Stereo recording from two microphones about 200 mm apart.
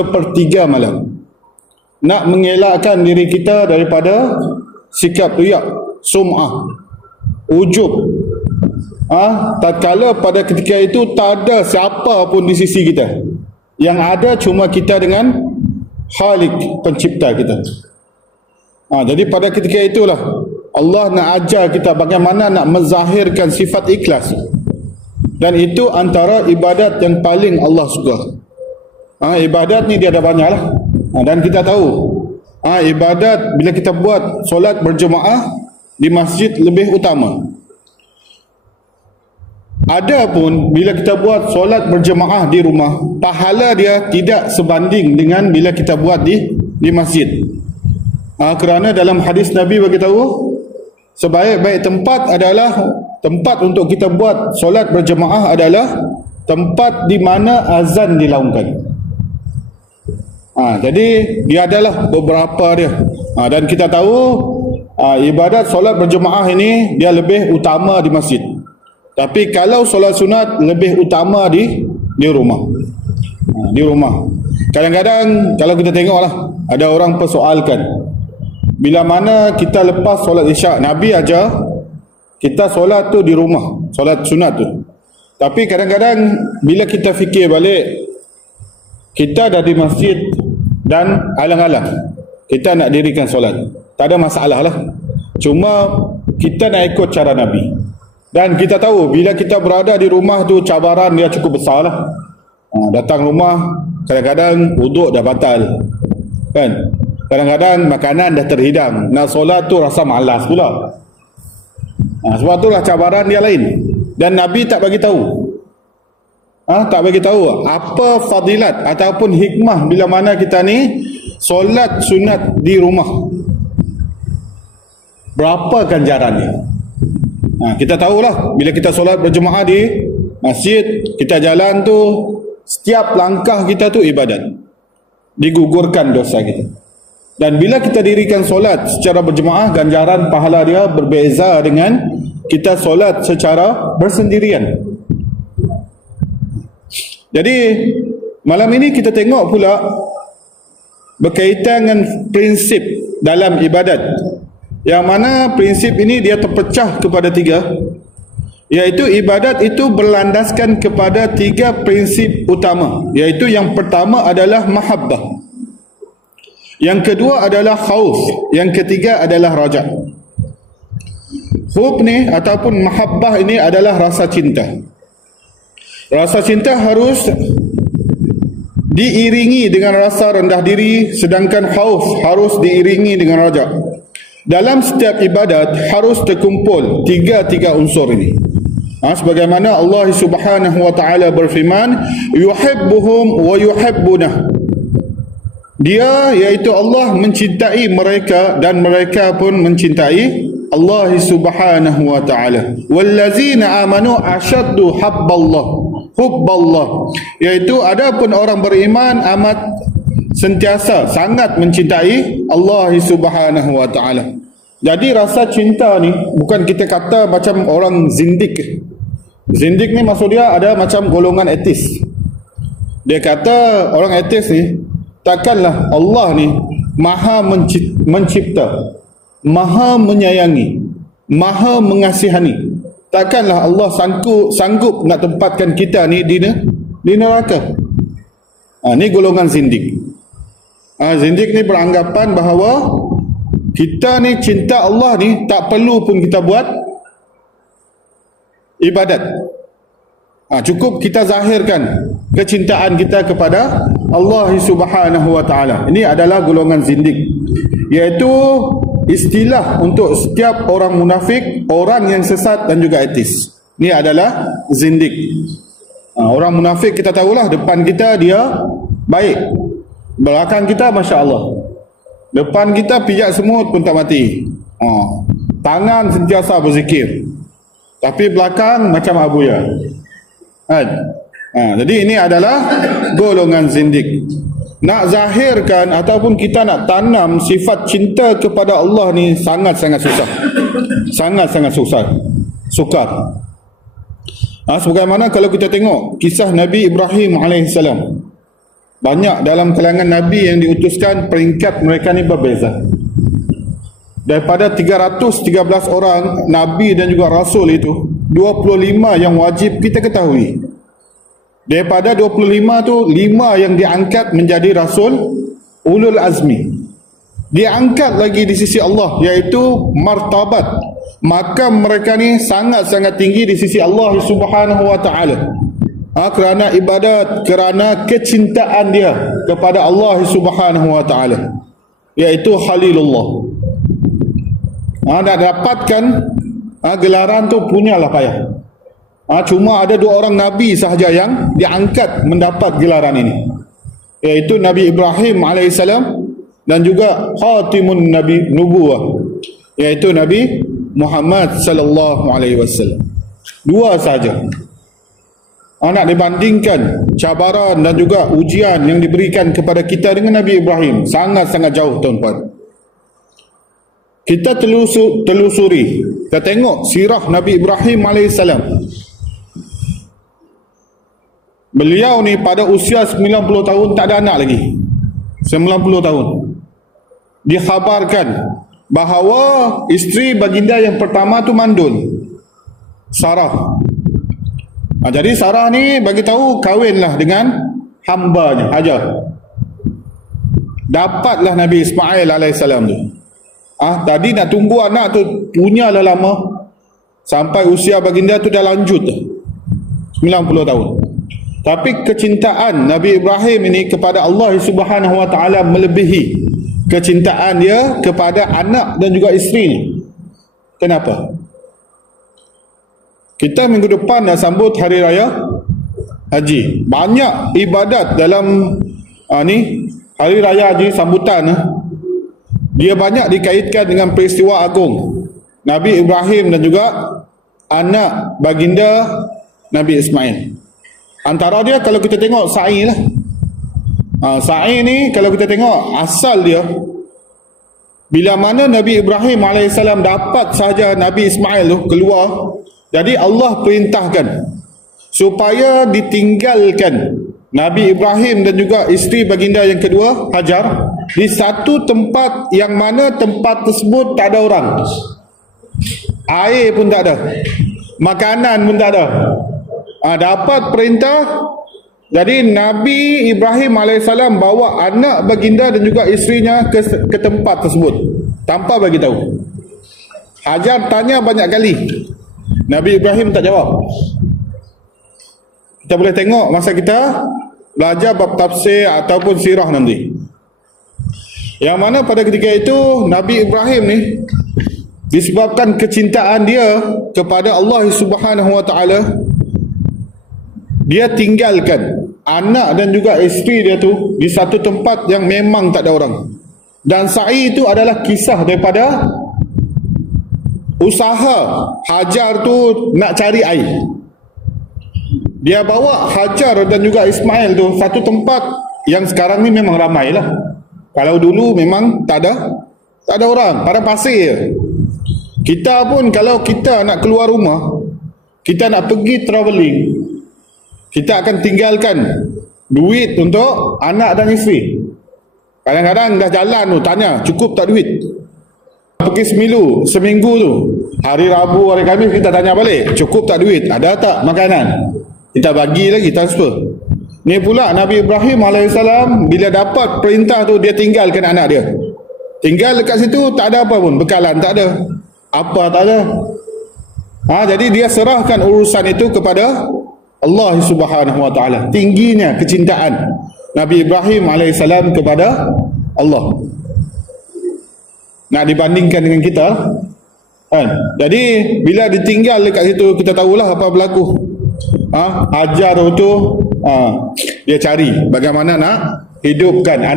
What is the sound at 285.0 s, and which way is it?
A man's voice, 40° left (ahead or behind).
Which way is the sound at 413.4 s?
35° left (ahead or behind).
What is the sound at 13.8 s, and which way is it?
A man's voice, 35° left (ahead or behind).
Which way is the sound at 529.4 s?
35° left (ahead or behind).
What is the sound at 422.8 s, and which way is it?
A man's voice, 40° left (ahead or behind).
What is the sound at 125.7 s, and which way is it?
A man's voice, 40° left (ahead or behind).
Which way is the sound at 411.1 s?
30° left (ahead or behind).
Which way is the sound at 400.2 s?
35° left (ahead or behind).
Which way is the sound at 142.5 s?
35° left (ahead or behind).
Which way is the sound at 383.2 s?
40° left (ahead or behind).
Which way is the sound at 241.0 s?
40° left (ahead or behind).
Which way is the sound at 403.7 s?
35° left (ahead or behind).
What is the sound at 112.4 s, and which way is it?
A man's voice, 35° left (ahead or behind).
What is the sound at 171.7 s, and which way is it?
A man's voice, 40° left (ahead or behind).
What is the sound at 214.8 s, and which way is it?
A man's voice, 35° left (ahead or behind).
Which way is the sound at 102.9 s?
35° left (ahead or behind).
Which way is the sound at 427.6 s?
35° left (ahead or behind).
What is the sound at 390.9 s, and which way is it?
A man's voice, 35° left (ahead or behind).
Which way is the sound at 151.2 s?
35° left (ahead or behind).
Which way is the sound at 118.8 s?
35° left (ahead or behind).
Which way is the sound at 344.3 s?
35° left (ahead or behind).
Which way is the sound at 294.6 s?
35° left (ahead or behind).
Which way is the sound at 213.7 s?
45° left (ahead or behind).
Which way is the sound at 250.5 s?
35° left (ahead or behind).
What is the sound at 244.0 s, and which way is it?
A man's voice, 35° left (ahead or behind).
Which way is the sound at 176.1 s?
40° left (ahead or behind).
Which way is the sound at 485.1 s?
35° left (ahead or behind).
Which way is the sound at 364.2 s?
35° left (ahead or behind).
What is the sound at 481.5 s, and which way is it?
A man's voice, 40° left (ahead or behind).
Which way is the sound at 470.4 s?
35° left (ahead or behind).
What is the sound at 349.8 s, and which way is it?
A man's voice, 40° left (ahead or behind).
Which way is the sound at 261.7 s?
40° left (ahead or behind).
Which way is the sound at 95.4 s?
35° left (ahead or behind).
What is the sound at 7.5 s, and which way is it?
A man's voice, 35° left (ahead or behind).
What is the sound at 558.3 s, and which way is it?
A man's voice, 35° left (ahead or behind).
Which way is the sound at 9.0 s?
35° left (ahead or behind).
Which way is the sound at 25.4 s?
35° left (ahead or behind).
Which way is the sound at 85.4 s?
35° left (ahead or behind).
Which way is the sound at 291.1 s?
40° left (ahead or behind).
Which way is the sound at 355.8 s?
35° left (ahead or behind).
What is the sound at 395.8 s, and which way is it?
A man's voice, 35° left (ahead or behind).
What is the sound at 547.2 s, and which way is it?
A man's voice, 35° left (ahead or behind).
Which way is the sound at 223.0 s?
40° left (ahead or behind).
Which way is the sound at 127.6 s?
35° left (ahead or behind).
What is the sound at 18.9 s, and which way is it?
A man's voice, 30° left (ahead or behind).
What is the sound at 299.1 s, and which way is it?
A man's voice, 35° left (ahead or behind).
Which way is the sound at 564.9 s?
35° left (ahead or behind).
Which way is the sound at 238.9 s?
35° left (ahead or behind).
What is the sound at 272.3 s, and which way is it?
A man's voice, 35° left (ahead or behind).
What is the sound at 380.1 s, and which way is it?
A man's voice, 35° left (ahead or behind).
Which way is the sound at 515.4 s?
35° left (ahead or behind).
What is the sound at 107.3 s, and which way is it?
A man's voice, 35° left (ahead or behind).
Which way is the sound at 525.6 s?
40° left (ahead or behind).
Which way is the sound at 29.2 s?
40° left (ahead or behind).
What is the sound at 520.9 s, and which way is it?
A man's voice, 35° left (ahead or behind).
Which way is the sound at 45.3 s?
35° left (ahead or behind).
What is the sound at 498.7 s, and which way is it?
A man's voice, 35° left (ahead or behind).